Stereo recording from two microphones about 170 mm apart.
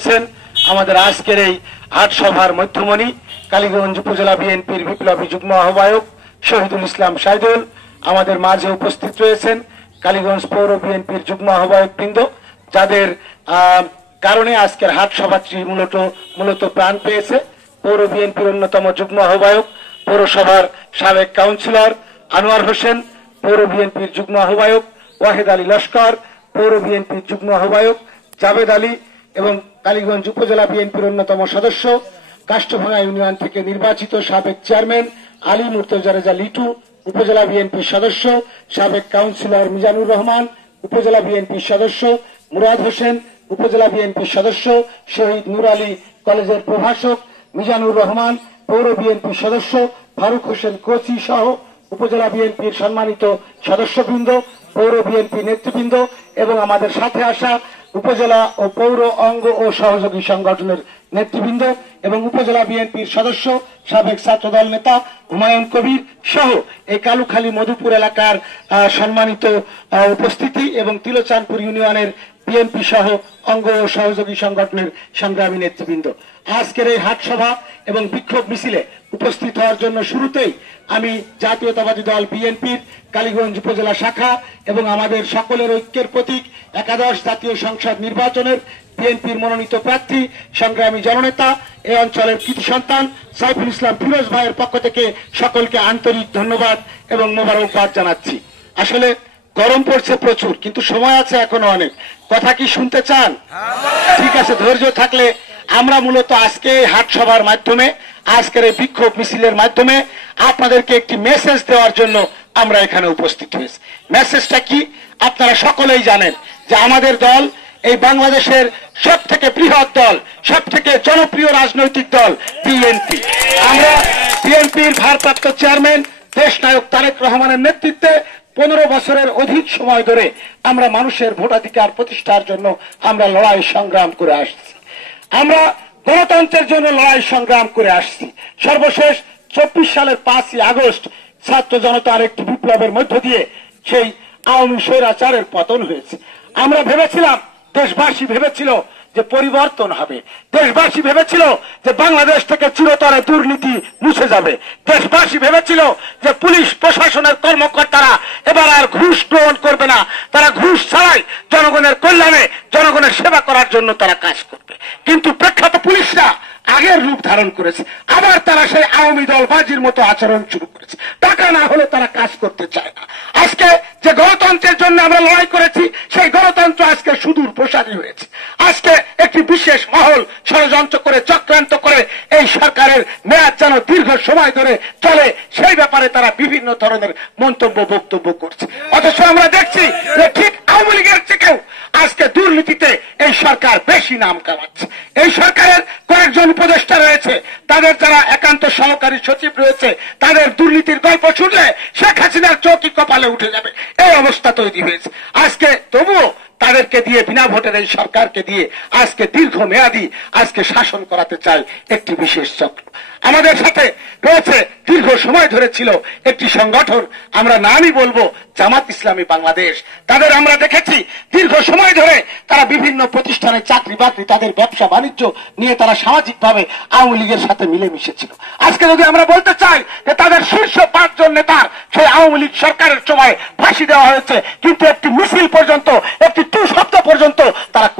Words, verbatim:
আমাদের আজকের এই হাট সভার মধ্যমণি কালীগঞ্জ উপজেলা বিএনপির বিপ্লবী যুগ্ম আহ্বায়ক শহীদুল ইসলাম সাইদুল আমাদের মাঝে উপস্থিত রয়েছেন। কালীগঞ্জ পৌর বিএনপির যুগ্ম আহ্বায়ক বৃন্দ, যাদের কারণে আজকের হাট সভাটি মূলত মূলত প্রাণ পেয়েছে। পৌর বিএনপির অন্যতম যুগ্ম আহ্বায়ক পৌরসভার সাবেক কাউন্সিলর আনোয়ার হোসেন, পৌর বিএনপির যুগ্ম আহ্বায়ক ওয়াহেদ আলী লস্কর, পৌর বিএনপির যুগ্ম আহ্বায়ক জাবেদ আলী এবং কালীগঞ্জ উপজেলা বিএনপির অন্যতম সদস্য কাষ্ঠভাঙা ইউনিয়ন থেকে নির্বাচিত সাবেক চেয়ারম্যান আলী মুর্তজা রেজা লিটু, উপজেলা বিএনপির সদস্য সাবেক কাউন্সিলর মিজানুর রহমান, উপজেলা বিএনপির সদস্য মুরাদ হোসেন, উপজেলা বিএনপির সদস্য শহীদ নূর আলী কলেজের প্রভাষক মিজানুর রহমান, পৌর বিএনপির সদস্য ফারুক হোসেন কোচি সহ উপজেলা বিএনপির সম্মানিত সদস্যবৃন্দ, পৌর বিএনপি নেতৃবৃন্দ এবং আমাদের সাথে আসা উপজেলা ও পৌর অঙ্গ ও সহযোগী সংগঠনের নেতৃবৃন্দ এবং উপজেলা বিএনপির সদস্য সাবেক ছাত্রদল নেতা হুমায়ুন কবির সহ এই কালুখালী মধুপুর এলাকার সম্মানিত উপস্থিতি এবং তিলোচানপুর ইউনিয়নের বিএনপি সহ অঙ্গ ও সহযোগী সংগঠনের সংগ্রামী নেতৃবৃন্দ, আজকের এই হাট সভা এবং বিক্ষোভ মিছিলে উপস্থিত হওয়ার জন্য শুরুতেই আমি জাতীয়তাবাদী দল বিএনপির কালীগঞ্জ উপজেলা শাখা এবং আমাদের সকলের ঐক্যের প্রতীক একাদশ জাতীয় সংসদ নির্বাচনের বিএনপির মনোনীত প্রার্থী সংগ্রামী জননেতা এই অঞ্চলের কৃতি সন্তান সাইফুল ইসলাম ফিরোজ ভাইয়ের পক্ষ থেকে সকলকে আন্তরিক ধন্যবাদ এবং মোবারকবাদ জানাচ্ছি। আসলে গরম পড়ছে প্রচুর, কিন্তু সময় আছে এখনো অনেক। কথা কি শুনতে চান? ঠিক আছে, ধৈর্য থাকলে আমরা মূলত আজকে হাট সভার মাধ্যমে আজকের এই বিক্ষোভ মিছিলের মাধ্যমে আপনাদেরকে একটি মেসেজ দেওয়ার জন্য আমরা এখানে উপস্থিত হয়েছি। মেসেজটা কি আপনারা সকলেই জানেন যে আমাদের দল এই বাংলাদেশের সব থেকে বৃহৎ দল, সব থেকে জনপ্রিয় রাজনৈতিক দল বিএনপি। আমরা বিএনপির ভারপ্রাপ্ত চেয়ারম্যান দেশ নায়ক তারেক রহমানের নেতৃত্বে পনেরো বছরের অধিক সময় ধরে আমরা মানুষের ভোটাধিকার প্রতিষ্ঠার জন্য আমরা লড়াই সংগ্রাম করে আসছি। আমরা গণতন্ত্রের জন্য লড়াই সংগ্রাম করে আসছি। সর্বশেষ চব্বিশ সালের পাঁচই আগস্ট ছাত্র জনতার একটি বিপ্লবের মধ্য দিয়ে সেই আওয়ামী স্বৈরাচারের পতন হয়েছে। আমরা ভেবেছিলাম, দেশবাসী ভেবেছিল যে পরিবর্তন হবে, দেশবাসী ভেবেছিল যে বাংলাদেশ থেকে চিরতরে দুর্নীতি মুছে যাবে, দেশবাসী ভেবেছিল যে পুলিশ প্রশাসনের কর্মকর্তারা এবার আর ঘুষ গ্রহণ করবে না, তারা ঘুষ ছাড়াই জনগণের কল্যাণে জনগণের সেবা করার জন্য তারা কাজ করবে। কিন্তু প্রখ্যাত পুলিশরা আগের রূপ ধারণ করেছে, আবার তারা সেই আওয়ামী দলবাজির মতো আচরণ শুরু করেছে। টাকা না হলে তারা কাজ করতে চায় না। আজকে যে গণতন্ত্রের জন্য আমরা লড়াই করেছি সেই গণতন্ত্র আজকে সুদূর প্রসারী হয়েছে। আজকে একটি বিশেষ মহল ষড়যন্ত্র করে চক্রান্ত করে এই সরকারের মেয়াদ যেন দীর্ঘ সময় ধরে চলে সেই ব্যাপারে তারা বিভিন্ন ধরনের মন্তব্য বক্তব্য করছে। অথচ আমরা দেখছি যে ঠিক আওয়ামী লীগের থেকেও আজকে দুর্নীতিতে এই সরকার বেশি নাম কামাচ্ছে। এই সরকারের কয়েকজন উপদেষ্টা রয়েছে, তাদের যারা একান্ত সহকারী সচিব রয়েছে, তাদের দুর্নীতির গল্প শুনলে শেখ হাসিনার চৌকি কপালে উঠে যাবে, এই অবস্থা তৈরি হয়েছে। আজকে তবুও তাদেরকে দিয়ে বিনা ভোটের এই সরকারকে দিয়ে আজকে দীর্ঘ মেয়াদী আজকে শাসন করাতে চায় একটি বিশেষ চক্র। আমাদের সাথে রয়েছে দীর্ঘ সময় ধরে ছিল একটি সংগঠন, আমরা নামই বলবো জামাত ইসলামী বাংলাদেশ। তাদের আমরা দেখেছি দীর্ঘ সময় ধরে তারা বিভিন্ন প্রতিষ্ঠানে চাকরি বাকরি, তাদের ব্যবসা বাণিজ্য নিয়ে তারা সামাজিক ভাবে আওয়ামী লীগের সাথে মিলেমিশে ছিল। আজকে যদি আমরা বলতে চাই যে তাদের শীর্ষ পাঁচজন নেতার সেই আওয়ামী লীগ সরকারের সময় ফাঁসি দেওয়া হয়েছে, কিন্তু একটি মিছিল পর্যন্ত, একটি টু শব্দ পর্যন্ত তারা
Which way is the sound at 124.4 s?
60° right (ahead or behind).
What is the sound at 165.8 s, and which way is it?
Speech, 80° right.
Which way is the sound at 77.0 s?
45° right (ahead or behind).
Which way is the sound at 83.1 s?
45° right (ahead or behind).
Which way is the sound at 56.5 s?
10° left (ahead or behind).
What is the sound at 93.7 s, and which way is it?
Speech, 65° right (ahead or behind).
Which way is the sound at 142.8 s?
50° right (ahead or behind).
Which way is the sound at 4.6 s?
5° right (ahead or behind).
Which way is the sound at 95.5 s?
70° right (ahead or behind).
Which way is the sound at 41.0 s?
40° left (ahead or behind).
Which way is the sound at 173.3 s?
90° right.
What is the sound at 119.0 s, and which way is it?
A man's voice, 75° right (ahead or behind).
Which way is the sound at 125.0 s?
45° right (ahead or behind).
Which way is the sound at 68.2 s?
55° right (ahead or behind).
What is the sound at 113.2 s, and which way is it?
A man's voice, 85° right.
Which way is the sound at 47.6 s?
25° left (ahead or behind).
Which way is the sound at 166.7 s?
85° right.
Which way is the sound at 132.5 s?
50° right (ahead or behind).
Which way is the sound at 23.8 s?
10° left (ahead or behind).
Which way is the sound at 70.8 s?
80° right.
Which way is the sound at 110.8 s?
80° right.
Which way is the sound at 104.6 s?
75° right (ahead or behind).